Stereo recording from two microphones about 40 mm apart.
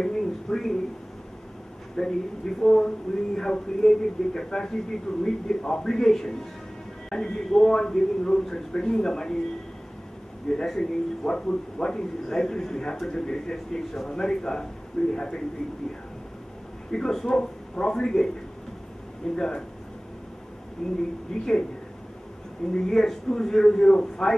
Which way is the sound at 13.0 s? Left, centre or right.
Centre.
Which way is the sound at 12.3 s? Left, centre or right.
Centre.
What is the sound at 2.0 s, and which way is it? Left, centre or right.
A man's voice, centre.